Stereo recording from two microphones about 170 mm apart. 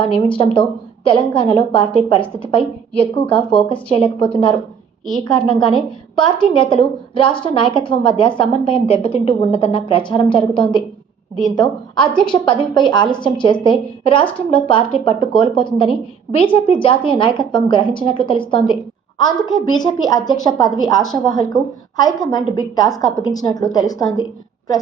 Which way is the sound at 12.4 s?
30° left (ahead or behind).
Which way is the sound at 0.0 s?
30° left (ahead or behind).